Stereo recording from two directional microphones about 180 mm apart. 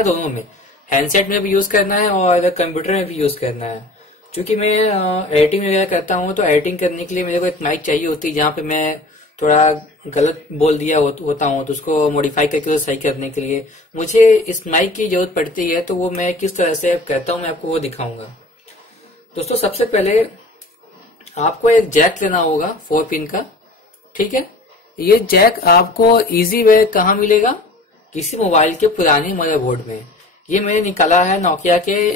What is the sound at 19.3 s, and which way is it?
Speech, 35° left (ahead or behind).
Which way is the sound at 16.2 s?
40° left (ahead or behind).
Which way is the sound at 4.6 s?
35° left (ahead or behind).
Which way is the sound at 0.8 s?
45° left (ahead or behind).